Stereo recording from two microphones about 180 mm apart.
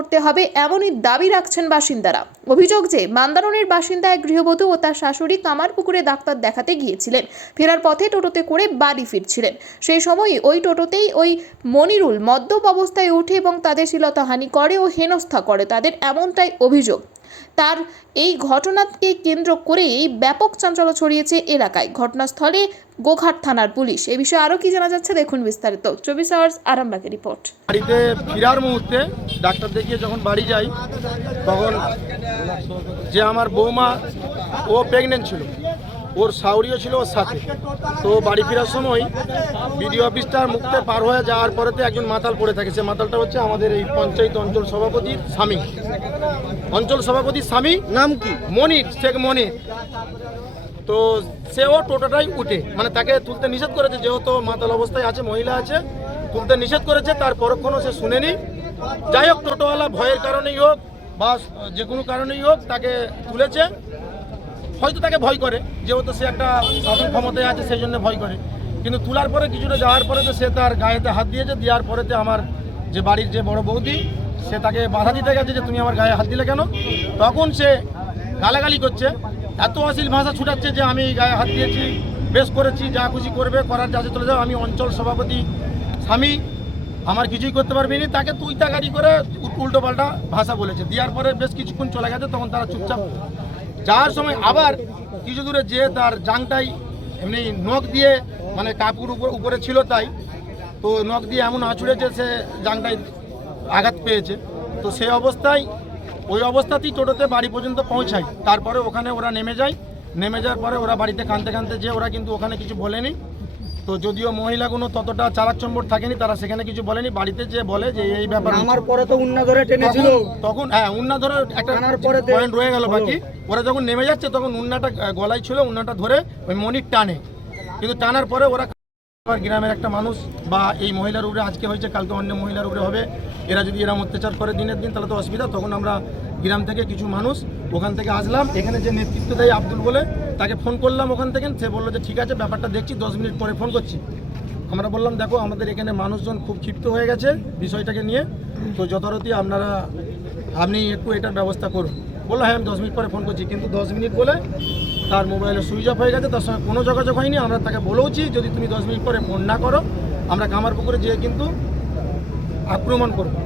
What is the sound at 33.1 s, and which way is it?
A woman's voice, 5° right (ahead or behind).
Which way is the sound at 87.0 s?
5° right (ahead or behind).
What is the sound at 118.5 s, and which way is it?
Speech, 75° right (ahead or behind).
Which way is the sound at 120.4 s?
Centre (ahead or behind).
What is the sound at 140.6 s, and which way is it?
Speech, 5° right (ahead or behind).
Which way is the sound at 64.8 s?
5° right (ahead or behind).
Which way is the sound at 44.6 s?
35° right (ahead or behind).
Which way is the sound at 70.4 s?
5° right (ahead or behind).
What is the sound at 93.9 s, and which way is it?
A man's voice, 10° right (ahead or behind).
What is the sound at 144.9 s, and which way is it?
Speech, 5° right (ahead or behind).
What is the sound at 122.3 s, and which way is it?
Speech, 5° right (ahead or behind).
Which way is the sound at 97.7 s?
10° right (ahead or behind).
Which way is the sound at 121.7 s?
70° right (ahead or behind).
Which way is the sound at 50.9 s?
Centre (ahead or behind).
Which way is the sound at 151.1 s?
5° right (ahead or behind).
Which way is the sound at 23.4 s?
20° right (ahead or behind).